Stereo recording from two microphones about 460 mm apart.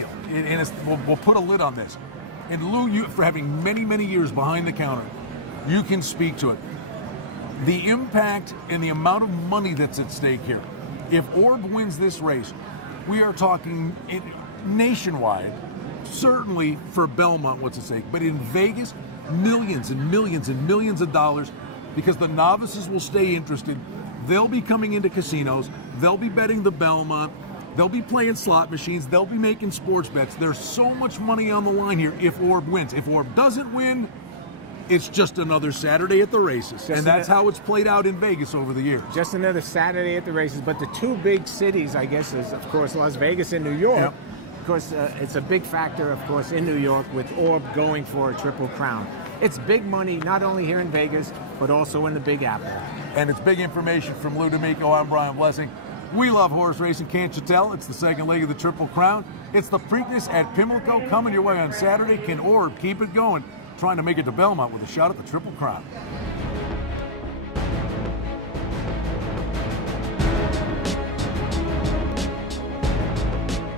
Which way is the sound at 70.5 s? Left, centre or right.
Centre.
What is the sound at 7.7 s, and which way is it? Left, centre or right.
A man's voice, left.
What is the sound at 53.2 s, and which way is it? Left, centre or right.
A man's voice, left.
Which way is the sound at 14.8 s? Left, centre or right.
Left.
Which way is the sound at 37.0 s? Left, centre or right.
Left.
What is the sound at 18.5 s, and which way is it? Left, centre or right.
Speech, left.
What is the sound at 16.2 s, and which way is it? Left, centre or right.
Speech, left.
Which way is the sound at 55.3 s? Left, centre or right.
Left.